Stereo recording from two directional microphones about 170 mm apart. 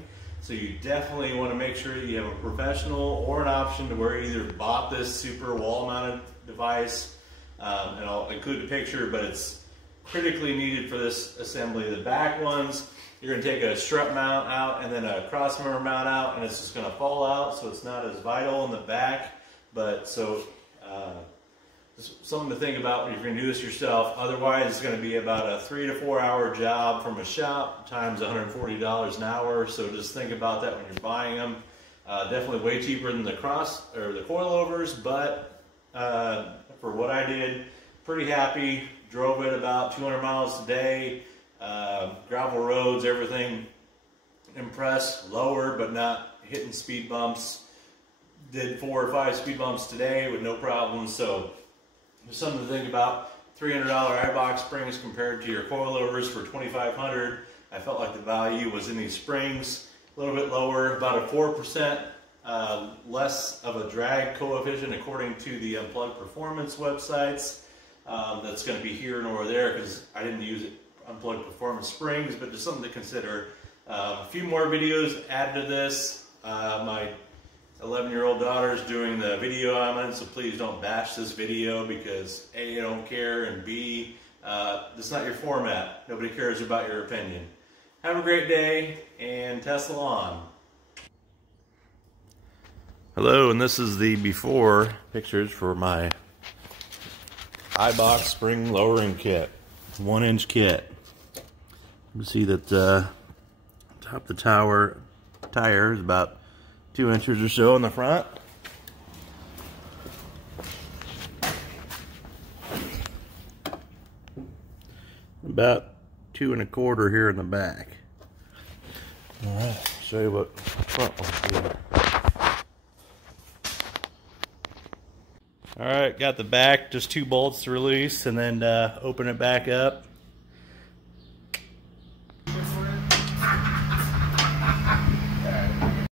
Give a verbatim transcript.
So you definitely want to make sure that you have a professional or an option to where you either bought this super wall-mounted device, um, and I'll include a picture, but it's critically needed for this assembly. The back ones, you're going to take a strut mount out and then a cross member mount out, and it's just going to fall out, so it's not as vital in the back. But so uh, just something to think about when you're going to do this yourself. Otherwise, it's going to be about a three to four hour job from a shop times one hundred forty dollars an hour. So just think about that when you're buying them. Uh, definitely way cheaper than the cross or the coilovers, but uh, for what I did, pretty happy. Drove it about two hundred miles a day. Uh, gravel roads, everything impressed. Lower, but not hitting speed bumps. Did four or five speed bumps today with no problems. So just something to think about. three hundred dollar iBox springs compared to your coilovers for twenty-five hundred dollars. I felt like the value was in these springs. A little bit lower, about a four percent uh, less of a drag coefficient according to the Unplugged Performance websites. Um, that's going to be here and over there because I didn't use it, Unplugged Performance springs, but just something to consider. Uh, a few more videos added to this. Uh, my eleven year old daughter is doing the video on it, so please don't bash this video because A, I don't care, and B, uh, this is not your format. Nobody cares about your opinion. Have a great day, and Tesla on. Hello, and this is the before pictures for my iBox spring lowering kit. It's a one inch kit. You can see that uh, top of the tower tire is about two inches or so in the front. About two and a quarter here in the back. All right, I'll show you what the front looks like. All right, got the back, just two bolts to release, and then uh, open it back up.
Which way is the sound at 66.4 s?
10° right (ahead or behind).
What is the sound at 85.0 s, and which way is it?
A man's voice, 15° right (ahead or behind).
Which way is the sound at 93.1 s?
5° right (ahead or behind).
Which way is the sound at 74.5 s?
15° right (ahead or behind).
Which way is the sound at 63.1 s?
20° right (ahead or behind).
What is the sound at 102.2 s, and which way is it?
Speech, 25° right (ahead or behind).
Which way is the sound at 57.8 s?
15° right (ahead or behind).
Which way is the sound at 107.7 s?
15° right (ahead or behind).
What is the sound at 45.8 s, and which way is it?
Speech, 15° right (ahead or behind).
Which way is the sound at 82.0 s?
15° right (ahead or behind).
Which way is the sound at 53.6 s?
15° right (ahead or behind).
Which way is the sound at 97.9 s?
45° right (ahead or behind).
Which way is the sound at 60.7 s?
20° right (ahead or behind).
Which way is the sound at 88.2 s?
15° right (ahead or behind).